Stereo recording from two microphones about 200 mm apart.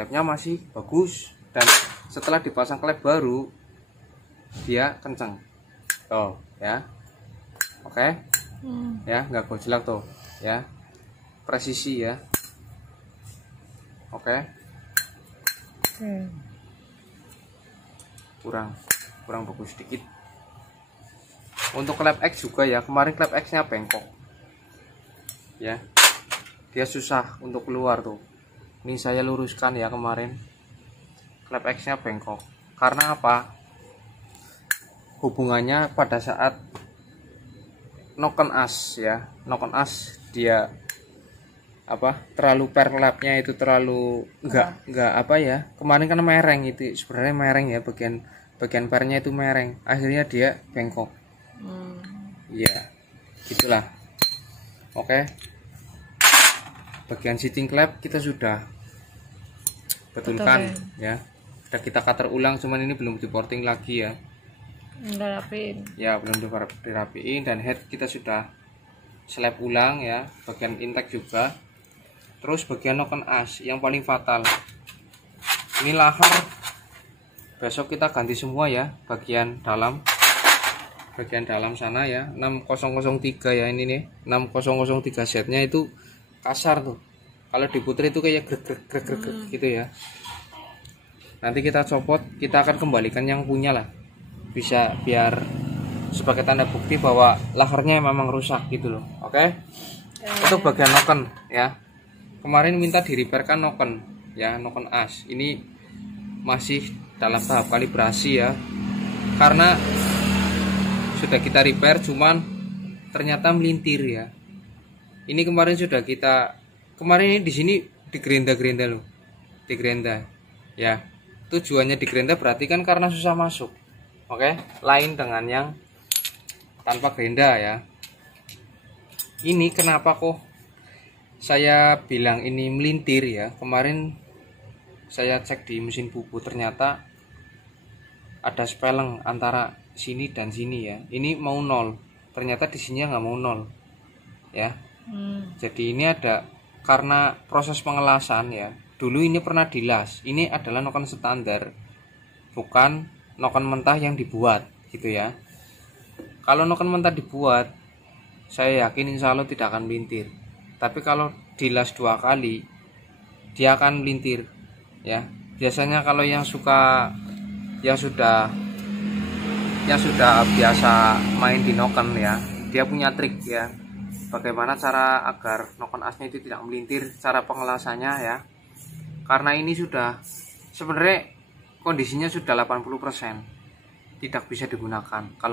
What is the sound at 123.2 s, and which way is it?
A man's voice, 30° left (ahead or behind).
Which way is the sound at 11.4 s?
15° left (ahead or behind).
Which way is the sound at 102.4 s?
50° left (ahead or behind).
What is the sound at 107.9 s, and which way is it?
Speech, 60° left (ahead or behind).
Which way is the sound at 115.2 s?
55° left (ahead or behind).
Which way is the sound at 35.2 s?
20° left (ahead or behind).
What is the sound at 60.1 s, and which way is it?
Speech, 55° left (ahead or behind).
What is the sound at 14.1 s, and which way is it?
Speech, 15° left (ahead or behind).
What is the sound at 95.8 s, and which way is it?
Vehicle, centre (ahead or behind).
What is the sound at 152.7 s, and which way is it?
Speech, 35° left (ahead or behind).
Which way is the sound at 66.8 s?
40° left (ahead or behind).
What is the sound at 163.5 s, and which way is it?
Speech, 30° left (ahead or behind).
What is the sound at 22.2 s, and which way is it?
Speech, 15° left (ahead or behind).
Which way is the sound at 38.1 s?
15° left (ahead or behind).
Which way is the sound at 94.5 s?
45° left (ahead or behind).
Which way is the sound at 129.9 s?
50° left (ahead or behind).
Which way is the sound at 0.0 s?
15° left (ahead or behind).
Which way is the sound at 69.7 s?
45° left (ahead or behind).